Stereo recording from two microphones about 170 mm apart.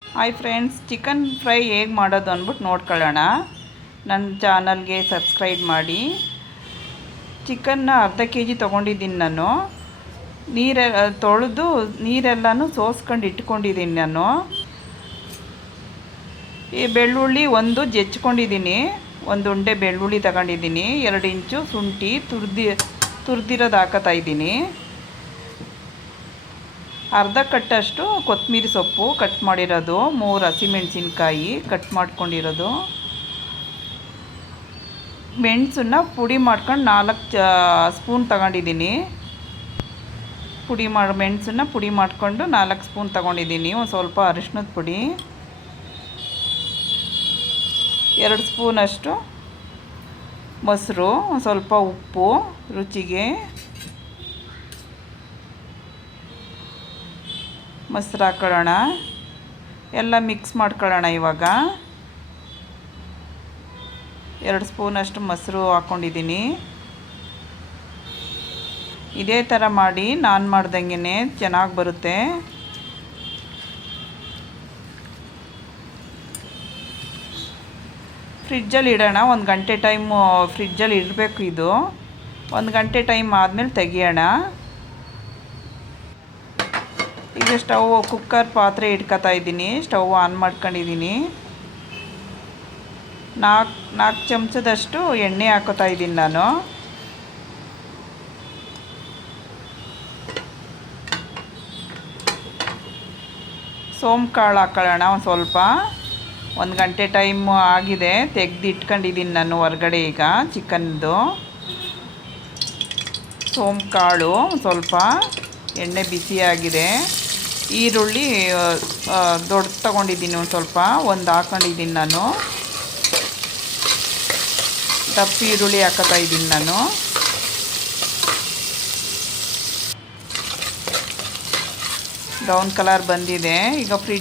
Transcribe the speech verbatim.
Hi friends, chicken fry ಹೇಗೆ ಮಾಡೋದು ಅಂದ್ಬಿಟ್ಟು ನೋಡ್ಕೊಳ್ಳೋಣ. ನನ್ನ ಚಾನಲ್ಗೆ ಸಬ್ಸ್ಕ್ರೈಬ್ ಮಾಡಿ. ಚಿಕನ್ನ ಅರ್ಧ ಕೆ ಜಿ ತೊಗೊಂಡಿದ್ದೀನಿ ನಾನು. ನೀರೆ ತೊಳೆದು ನೀರೆಲ್ಲನೂ ಸೋಸ್ಕೊಂಡು ಇಟ್ಕೊಂಡಿದ್ದೀನಿ ನಾನು. ಈ ಬೆಳ್ಳುಳ್ಳಿ ಒಂದು ಜಜ್ಕೊಂಡಿದ್ದೀನಿ, ಒಂದು ಉಂಡೆ ಬೆಳ್ಳುಳ್ಳಿ ತಗೊಂಡಿದ್ದೀನಿ. ಎರಡು ಇಂಚು ಶುಂಠಿ ತುರ್ದಿ ತುರ್ದಿರೋದು ಹಾಕತ್ತಾ ಇದ್ದೀನಿ. ಅರ್ಧ ಕಟ್ಟಷ್ಟು ಕೊತ್ತಂಬರಿ ಸೊಪ್ಪು ಕಟ್ ಮಾಡಿರೋದು, ಮೂರು ಹಸಿಮೆಣಸಿನ್ಕಾಯಿ ಕಟ್ ಮಾಡ್ಕೊಂಡಿರೋದು, ಮೆಣಸನ್ನ ಪುಡಿ ಮಾಡ್ಕೊಂಡು ನಾಲ್ಕು ಚ ಸ್ಪೂನ್ ತಗೊಂಡಿದ್ದೀನಿ. ಪುಡಿ ಮಾಡಿ ಮೆಣಸನ್ನ ಪುಡಿ ಮಾಡಿಕೊಂಡು ನಾಲ್ಕು ಸ್ಪೂನ್ ತಗೊಂಡಿದ್ದೀನಿ. ಒಂದು ಸ್ವಲ್ಪ ಅರಿಶಿಣದ ಪುಡಿ, ಎರಡು ಸ್ಪೂನಷ್ಟು ಮೊಸರು, ಒಂದು ಸ್ವಲ್ಪ ಉಪ್ಪು ರುಚಿಗೆ. ಮೊಸರು ಹಾಕೊಳ್ಳೋಣ, ಎಲ್ಲ ಮಿಕ್ಸ್ ಮಾಡ್ಕೊಳ್ಳೋಣ. ಇವಾಗ ಎರಡು ಸ್ಪೂನಷ್ಟು ಮೊಸರು ಹಾಕ್ಕೊಂಡಿದ್ದೀನಿ. ಇದೇ ಥರ ಮಾಡಿ ನಾನು ಮಾಡ್ದಂಗೆ ಚೆನ್ನಾಗಿ ಬರುತ್ತೆ. ಫ್ರಿಜ್ಜಲ್ಲಿ ಇಡೋಣ, ಒಂದು ಗಂಟೆ ಟೈಮು ಫ್ರಿಜ್ಜಲ್ಲಿ ಇಡಬೇಕು. ಇದು ಒಂದು ಗಂಟೆ ಟೈಮ್ ಆದಮೇಲೆ ತೆಗಿಯೋಣ. ಈಗ ಸ್ಟವ್ ಕುಕ್ಕರ್ ಪಾತ್ರೆ ಇಟ್ಕೊತಾ ಇದ್ದೀನಿ. ಸ್ಟವ್ ಆನ್ ಮಾಡ್ಕೊಂಡಿದ್ದೀನಿ. ನಾಲ್ಕು ನಾಲ್ಕು ಚಮಚದಷ್ಟು ಎಣ್ಣೆ ಹಾಕೋತಾ ಇದ್ದೀನಿ ನಾನು. ಸೋಂಪು ಕಾಳು ಹಾಕೊಳ್ಳೋಣ ಒಂದು ಸ್ವಲ್ಪ. ಒಂದು ಗಂಟೆ ಟೈಮ್ ಆಗಿದೆ, ತೆಗೆದು ಇಟ್ಕೊಂಡಿದ್ದೀನಿ ನಾನು ಹೊರಗಡೆ. ಈಗ ಚಿಕನ್ದು ಸೋಂಪು ಕಾಳು ಸ್ವಲ್ಪ, ಎಣ್ಣೆ ಬಿಸಿಯಾಗಿದೆ. ಈರುಳ್ಳಿ ದೊಡ್ಡ ತೊಗೊಂಡಿದ್ದೀನಿ, ಒಂದು ಸ್ವಲ್ಪ ಒಂದು ಹಾಕೊಂಡಿದ್ದೀನಿ ನಾನು. ದಪ್ಪ ಈರುಳ್ಳಿ ಹಾಕೋತಾ ಇದ್ದೀನಿ ನಾನು. ಬ್ರೌನ್ ಕಲರ್ ಬಂದಿದೆ. ಈಗ ಫ್ರಿಜ್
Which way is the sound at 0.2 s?
10° left (ahead or behind).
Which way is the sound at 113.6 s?
20° left (ahead or behind).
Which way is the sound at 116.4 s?
10° left (ahead or behind).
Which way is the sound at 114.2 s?
30° left (ahead or behind).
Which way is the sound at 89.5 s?
10° left (ahead or behind).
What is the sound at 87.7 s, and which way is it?
A woman's voice, 10° left (ahead or behind).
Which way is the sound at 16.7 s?
10° left (ahead or behind).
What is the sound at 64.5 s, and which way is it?
Speech, 10° left (ahead or behind).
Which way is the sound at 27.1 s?
10° left (ahead or behind).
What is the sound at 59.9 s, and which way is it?
Speech, 10° left (ahead or behind).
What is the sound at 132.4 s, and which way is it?
Speech, 10° left (ahead or behind).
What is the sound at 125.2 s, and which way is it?
Speech, 15° left (ahead or behind).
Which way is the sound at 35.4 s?
10° left (ahead or behind).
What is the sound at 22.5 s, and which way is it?
Speech, 10° left (ahead or behind).